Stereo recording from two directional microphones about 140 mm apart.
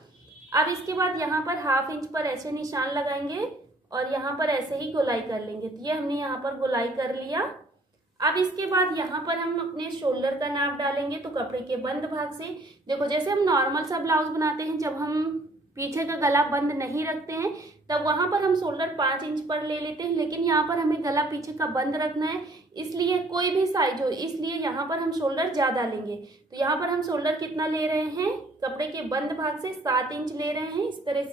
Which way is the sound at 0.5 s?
25° right (ahead or behind).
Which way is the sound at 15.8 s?
20° right (ahead or behind).